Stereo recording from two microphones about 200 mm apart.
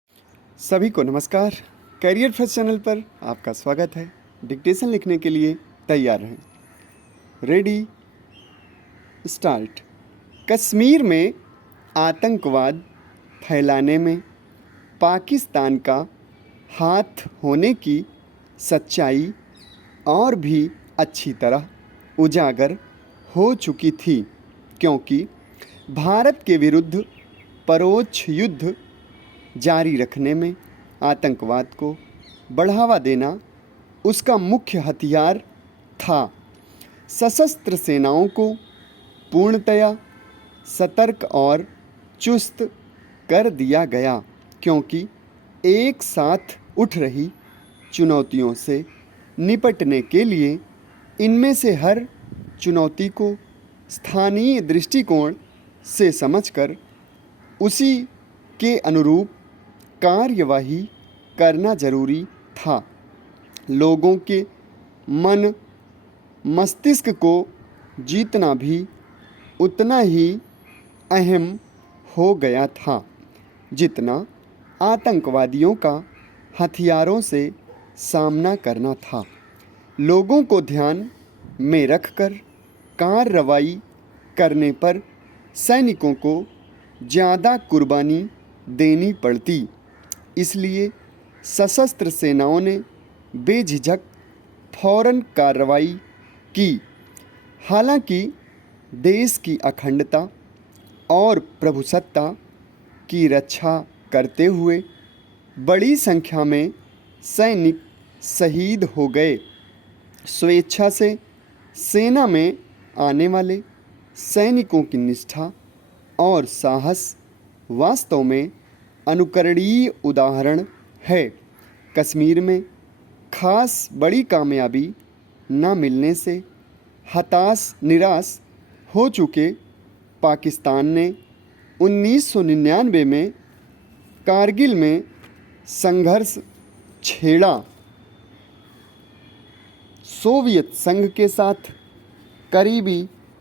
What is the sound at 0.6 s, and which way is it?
Speech, 35° right (ahead or behind).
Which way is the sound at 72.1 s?
35° right (ahead or behind).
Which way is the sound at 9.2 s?
30° right (ahead or behind).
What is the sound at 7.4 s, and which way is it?
Speech, 35° right (ahead or behind).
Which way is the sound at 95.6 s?
40° right (ahead or behind).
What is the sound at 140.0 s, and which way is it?
A woman's voice, 30° right (ahead or behind).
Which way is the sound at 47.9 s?
35° right (ahead or behind).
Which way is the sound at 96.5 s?
40° right (ahead or behind).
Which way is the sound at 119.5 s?
35° right (ahead or behind).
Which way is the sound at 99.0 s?
40° right (ahead or behind).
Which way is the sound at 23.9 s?
35° right (ahead or behind).